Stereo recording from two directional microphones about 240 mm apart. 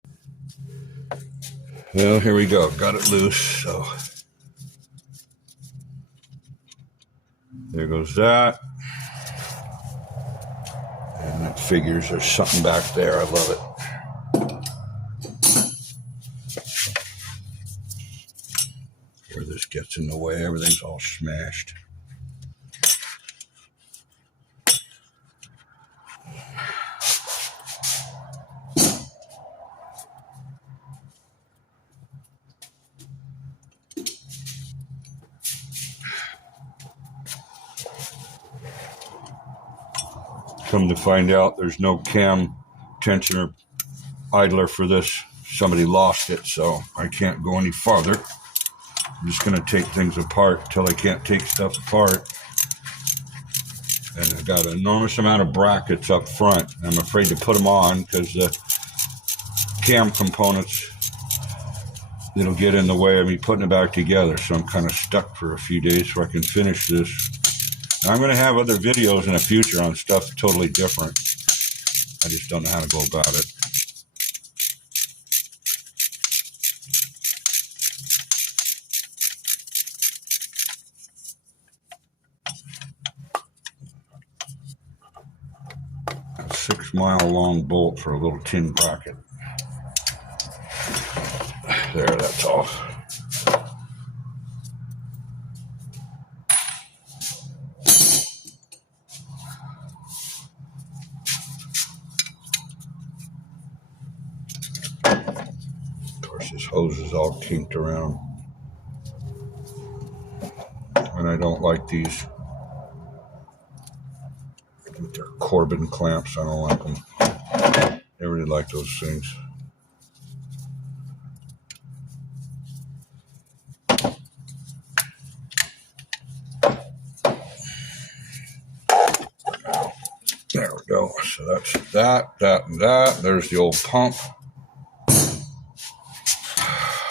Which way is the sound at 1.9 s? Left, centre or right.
Right.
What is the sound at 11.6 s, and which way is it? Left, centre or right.
Speech, right.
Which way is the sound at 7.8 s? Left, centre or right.
Right.